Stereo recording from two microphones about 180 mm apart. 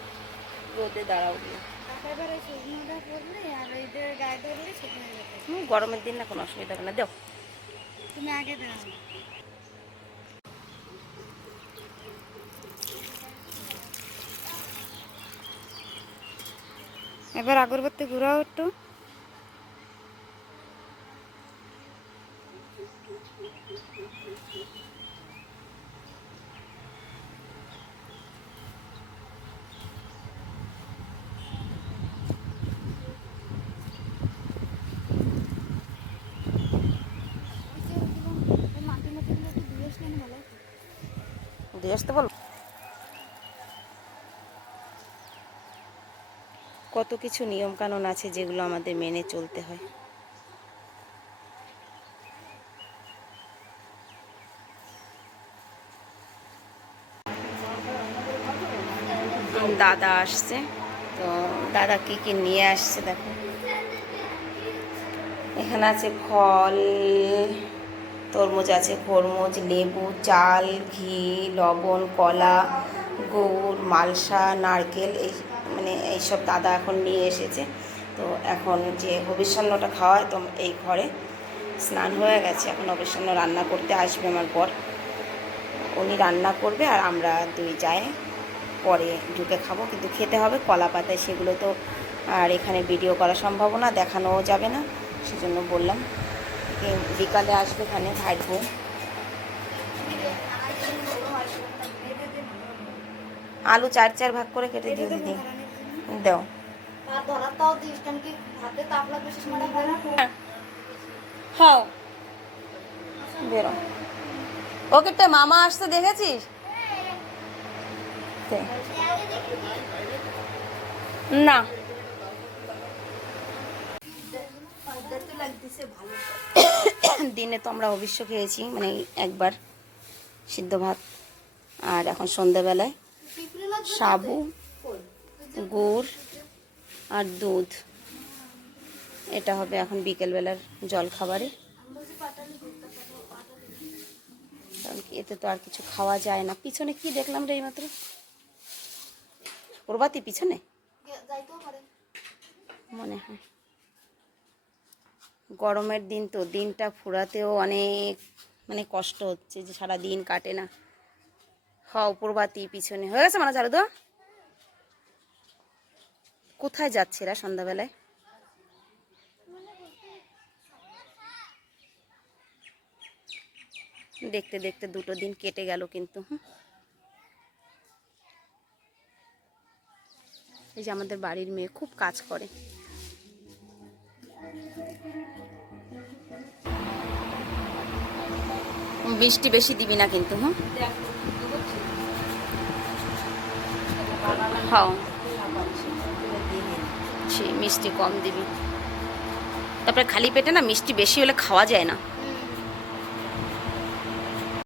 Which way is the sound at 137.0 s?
15° right (ahead or behind).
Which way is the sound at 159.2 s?
35° right (ahead or behind).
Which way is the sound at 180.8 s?
10° right (ahead or behind).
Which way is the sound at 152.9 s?
10° right (ahead or behind).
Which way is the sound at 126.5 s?
20° right (ahead or behind).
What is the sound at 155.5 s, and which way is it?
Speech, 15° right (ahead or behind).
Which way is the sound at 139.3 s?
20° right (ahead or behind).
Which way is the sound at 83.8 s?
10° right (ahead or behind).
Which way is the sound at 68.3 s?
Centre (ahead or behind).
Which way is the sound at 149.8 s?
20° right (ahead or behind).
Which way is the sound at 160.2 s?
20° right (ahead or behind).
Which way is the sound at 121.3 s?
5° left (ahead or behind).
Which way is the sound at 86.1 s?
15° right (ahead or behind).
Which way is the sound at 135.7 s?
20° right (ahead or behind).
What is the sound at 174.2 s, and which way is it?
A woman's voice, 5° right (ahead or behind).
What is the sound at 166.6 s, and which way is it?
A woman's voice, 15° right (ahead or behind).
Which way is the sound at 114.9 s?
15° left (ahead or behind).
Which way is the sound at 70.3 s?
Centre (ahead or behind).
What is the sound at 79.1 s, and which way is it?
A woman's voice, 5° right (ahead or behind).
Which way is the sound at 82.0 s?
5° right (ahead or behind).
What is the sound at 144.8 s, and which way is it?
Speech, 15° right (ahead or behind).